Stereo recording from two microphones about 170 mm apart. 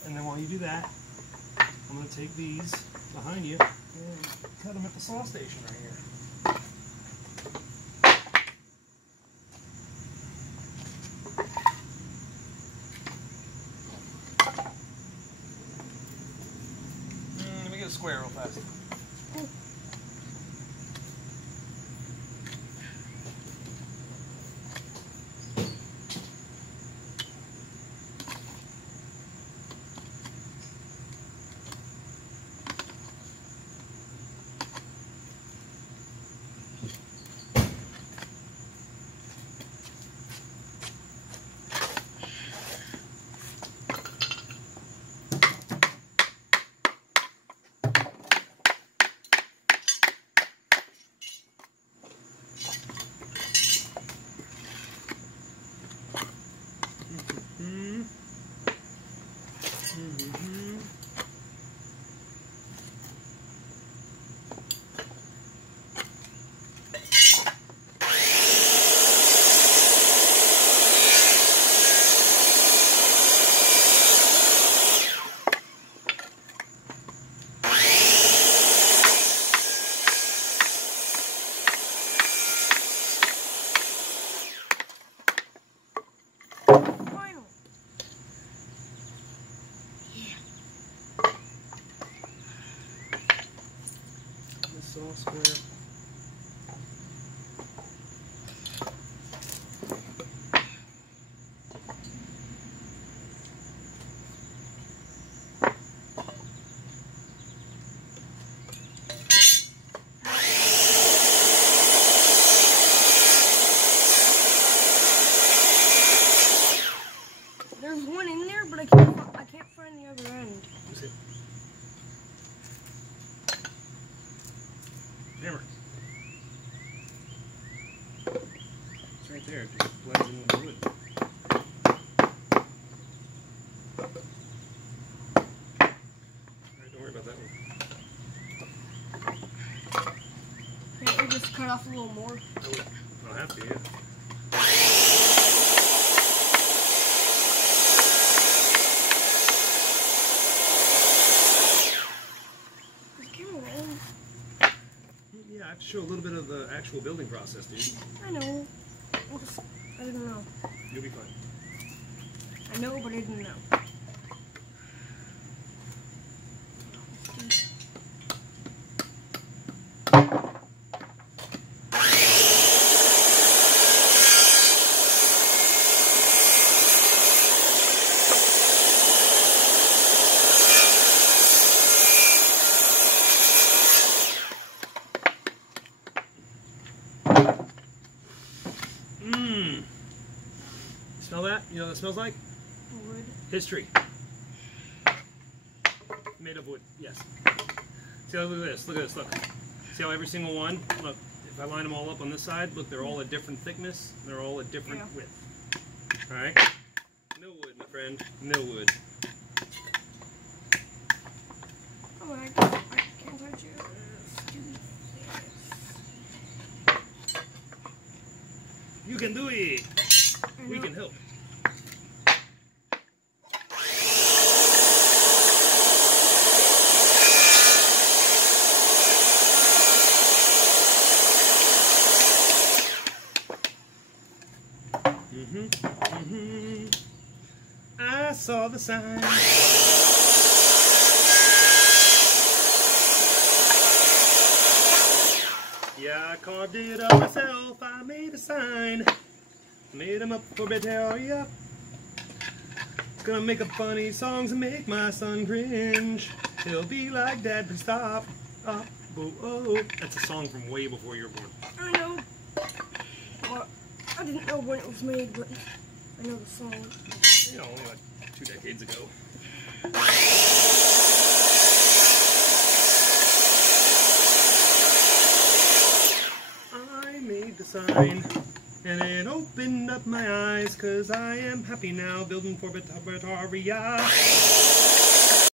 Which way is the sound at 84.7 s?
5° left (ahead or behind).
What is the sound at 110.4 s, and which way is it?
Vacuum cleaner, 15° right (ahead or behind).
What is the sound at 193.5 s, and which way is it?
Speech, 10° right (ahead or behind).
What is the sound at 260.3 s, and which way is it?
Speech, 10° right (ahead or behind).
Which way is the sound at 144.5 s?
15° right (ahead or behind).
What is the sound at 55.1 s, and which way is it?
Cricket, 10° left (ahead or behind).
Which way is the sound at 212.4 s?
10° left (ahead or behind).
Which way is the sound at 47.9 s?
5° left (ahead or behind).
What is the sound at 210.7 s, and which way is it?
Finger snapping, 10° left (ahead or behind).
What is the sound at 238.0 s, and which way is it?
Vacuum cleaner, 10° right (ahead or behind).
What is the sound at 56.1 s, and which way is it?
Insect, 10° left (ahead or behind).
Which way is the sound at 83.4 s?
15° right (ahead or behind).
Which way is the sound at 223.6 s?
15° right (ahead or behind).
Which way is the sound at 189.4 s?
10° right (ahead or behind).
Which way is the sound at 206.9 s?
10° left (ahead or behind).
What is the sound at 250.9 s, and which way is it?
Speech, 15° right (ahead or behind).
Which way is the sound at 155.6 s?
10° right (ahead or behind).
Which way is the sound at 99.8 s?
20° right (ahead or behind).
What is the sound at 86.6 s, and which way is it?
Vehicle, centre (ahead or behind).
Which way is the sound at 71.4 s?
15° right (ahead or behind).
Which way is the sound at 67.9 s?
15° right (ahead or behind).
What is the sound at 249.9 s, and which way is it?
Speech, 10° right (ahead or behind).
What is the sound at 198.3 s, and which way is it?
Speech, 10° right (ahead or behind).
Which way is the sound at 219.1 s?
10° right (ahead or behind).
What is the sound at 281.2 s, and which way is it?
Speech, 10° right (ahead or behind).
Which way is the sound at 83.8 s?
10° right (ahead or behind).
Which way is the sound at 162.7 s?
10° left (ahead or behind).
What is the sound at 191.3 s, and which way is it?
Speech, 10° right (ahead or behind).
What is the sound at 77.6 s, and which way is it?
Vacuum cleaner, 15° right (ahead or behind).